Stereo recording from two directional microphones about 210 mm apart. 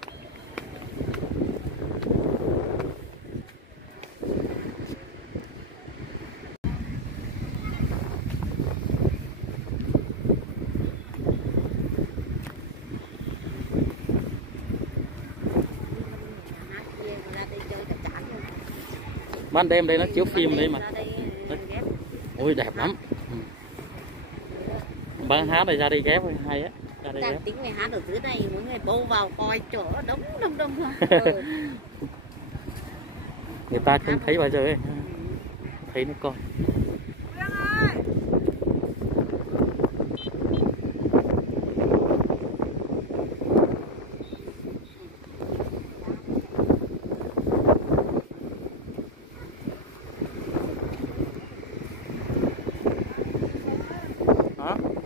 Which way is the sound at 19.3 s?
20° right (ahead or behind).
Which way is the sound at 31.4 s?
15° right (ahead or behind).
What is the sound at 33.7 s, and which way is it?
Speech, 15° right (ahead or behind).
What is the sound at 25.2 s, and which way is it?
Speech, 25° right (ahead or behind).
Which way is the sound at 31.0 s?
15° right (ahead or behind).